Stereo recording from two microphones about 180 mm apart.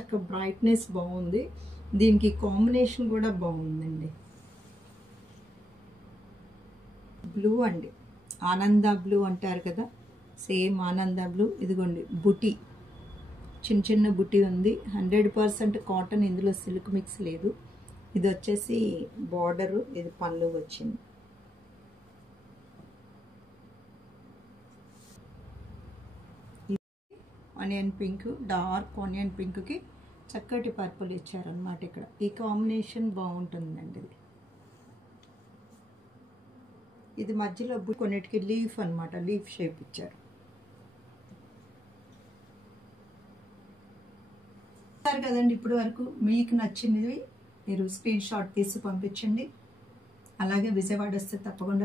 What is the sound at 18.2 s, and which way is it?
Speech, 40° right (ahead or behind).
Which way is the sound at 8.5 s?
40° right (ahead or behind).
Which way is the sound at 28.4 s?
55° right (ahead or behind).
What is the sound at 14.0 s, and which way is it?
Speech, 45° right (ahead or behind).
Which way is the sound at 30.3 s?
40° right (ahead or behind).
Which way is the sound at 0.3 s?
35° right (ahead or behind).